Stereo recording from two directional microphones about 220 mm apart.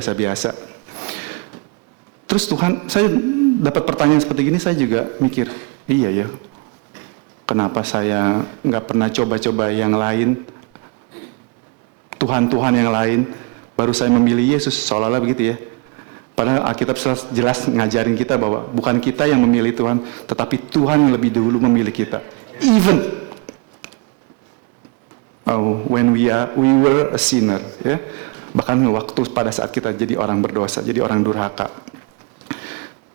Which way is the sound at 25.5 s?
25° right (ahead or behind).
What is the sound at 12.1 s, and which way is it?
A man's voice, 15° right (ahead or behind).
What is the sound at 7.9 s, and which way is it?
A man's voice, 15° right (ahead or behind).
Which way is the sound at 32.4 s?
10° right (ahead or behind).